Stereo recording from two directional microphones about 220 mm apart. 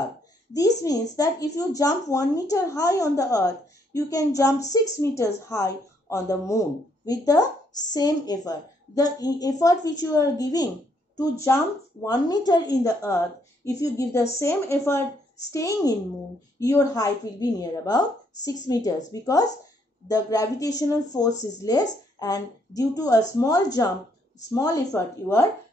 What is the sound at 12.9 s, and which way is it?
A woman's voice, 15° left (ahead or behind).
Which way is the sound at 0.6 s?
15° left (ahead or behind).